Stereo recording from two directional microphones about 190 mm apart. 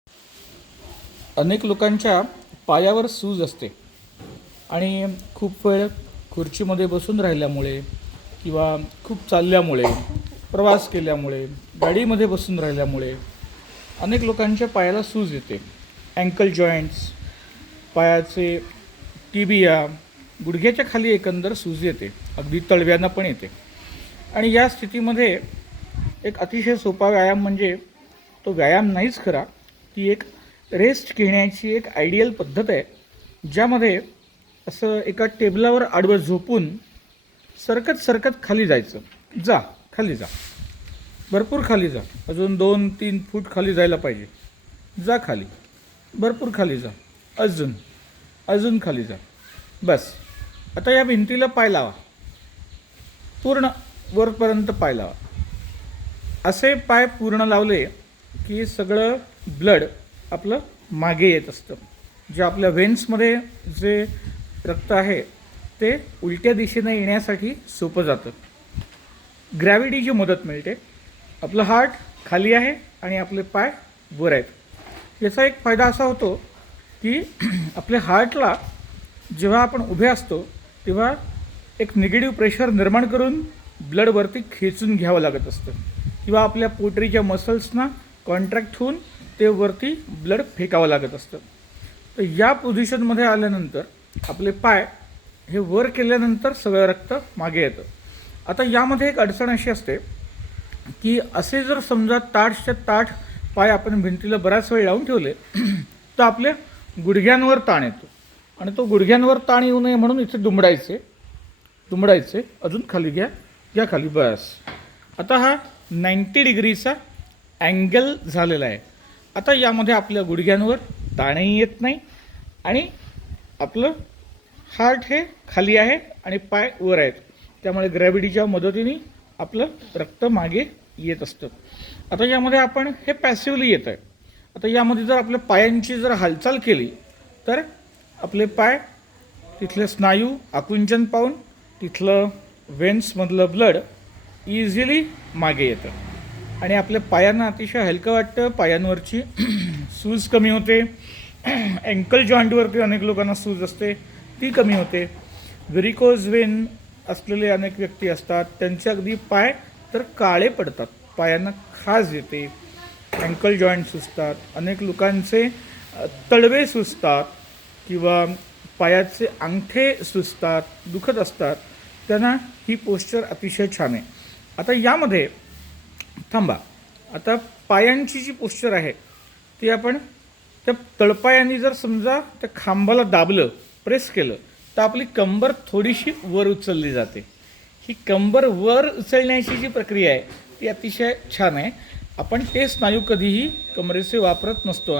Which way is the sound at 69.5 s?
10° left (ahead or behind).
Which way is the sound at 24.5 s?
15° left (ahead or behind).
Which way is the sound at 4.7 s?
20° left (ahead or behind).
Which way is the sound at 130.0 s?
15° left (ahead or behind).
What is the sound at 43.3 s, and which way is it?
Speech, 15° left (ahead or behind).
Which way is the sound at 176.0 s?
15° left (ahead or behind).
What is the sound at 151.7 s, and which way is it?
A man's voice, 10° left (ahead or behind).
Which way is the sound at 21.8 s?
20° left (ahead or behind).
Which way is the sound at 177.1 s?
15° left (ahead or behind).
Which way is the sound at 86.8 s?
10° left (ahead or behind).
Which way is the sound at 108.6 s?
20° left (ahead or behind).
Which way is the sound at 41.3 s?
15° left (ahead or behind).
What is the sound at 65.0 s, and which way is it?
Speech, 15° left (ahead or behind).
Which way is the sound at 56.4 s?
15° left (ahead or behind).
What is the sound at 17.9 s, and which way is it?
Speech, 20° left (ahead or behind).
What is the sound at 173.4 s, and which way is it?
Speech, 15° left (ahead or behind).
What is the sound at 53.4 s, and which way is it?
Speech, 20° left (ahead or behind).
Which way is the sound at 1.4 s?
20° left (ahead or behind).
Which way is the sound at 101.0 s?
15° left (ahead or behind).